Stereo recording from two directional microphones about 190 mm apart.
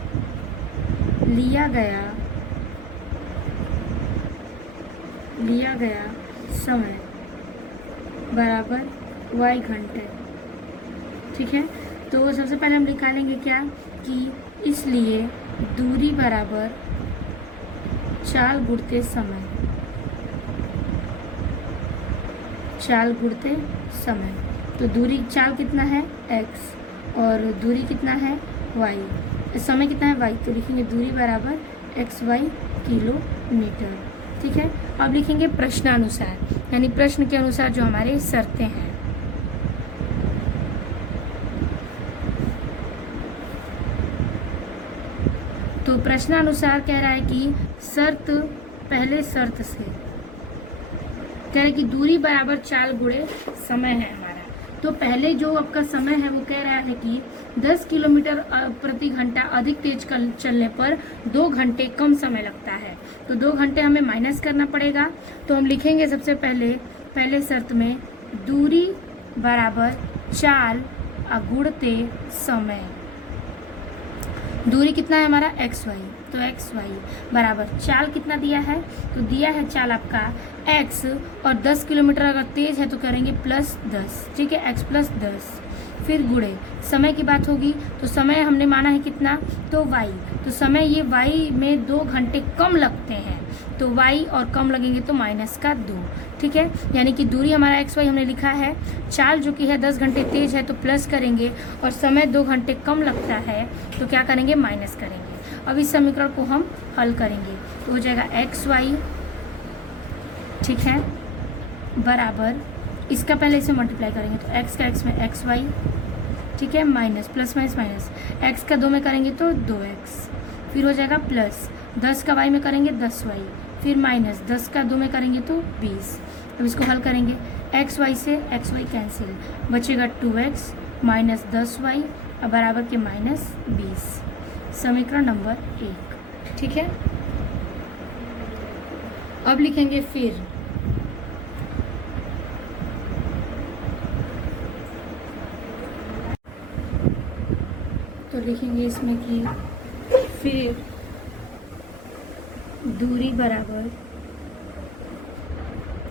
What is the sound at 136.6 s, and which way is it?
A woman's voice, 40° left (ahead or behind).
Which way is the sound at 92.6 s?
75° left (ahead or behind).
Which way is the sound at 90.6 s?
65° left (ahead or behind).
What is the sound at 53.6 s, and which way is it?
A woman's voice, 45° left (ahead or behind).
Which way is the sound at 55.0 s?
70° left (ahead or behind).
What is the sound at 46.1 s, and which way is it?
A woman's voice, 75° left (ahead or behind).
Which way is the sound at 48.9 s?
70° left (ahead or behind).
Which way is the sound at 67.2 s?
65° left (ahead or behind).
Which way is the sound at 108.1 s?
65° left (ahead or behind).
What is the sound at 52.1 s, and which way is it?
A woman's voice, 70° left (ahead or behind).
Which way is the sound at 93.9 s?
60° left (ahead or behind).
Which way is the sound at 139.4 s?
45° left (ahead or behind).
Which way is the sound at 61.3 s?
55° left (ahead or behind).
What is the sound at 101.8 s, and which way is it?
A woman's voice, 50° left (ahead or behind).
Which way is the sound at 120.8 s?
60° left (ahead or behind).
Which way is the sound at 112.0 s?
65° left (ahead or behind).